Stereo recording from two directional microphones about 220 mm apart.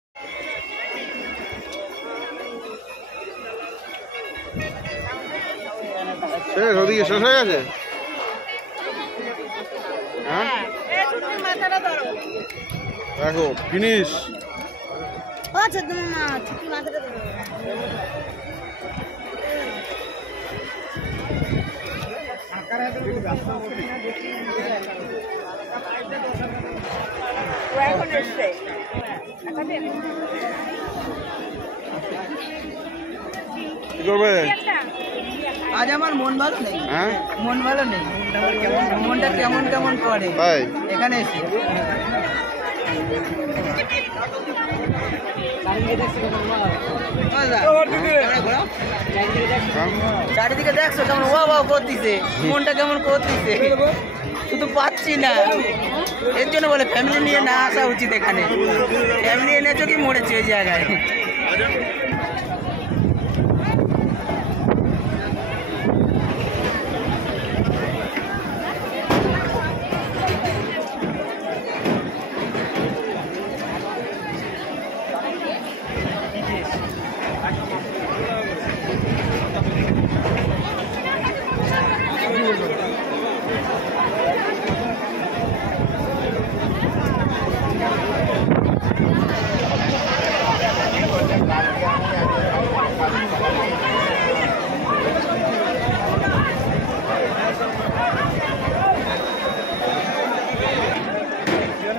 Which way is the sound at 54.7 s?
Centre (ahead or behind).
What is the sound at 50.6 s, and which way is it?
Speech, 5° left (ahead or behind).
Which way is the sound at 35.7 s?
5° right (ahead or behind).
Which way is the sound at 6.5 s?
20° right (ahead or behind).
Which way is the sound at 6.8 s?
5° right (ahead or behind).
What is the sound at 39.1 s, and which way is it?
Speech, 5° right (ahead or behind).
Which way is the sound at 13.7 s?
5° right (ahead or behind).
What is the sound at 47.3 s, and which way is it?
Speech, 45° left (ahead or behind).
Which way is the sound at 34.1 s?
10° right (ahead or behind).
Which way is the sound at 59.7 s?
10° left (ahead or behind).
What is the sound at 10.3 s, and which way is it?
Chatter, centre (ahead or behind).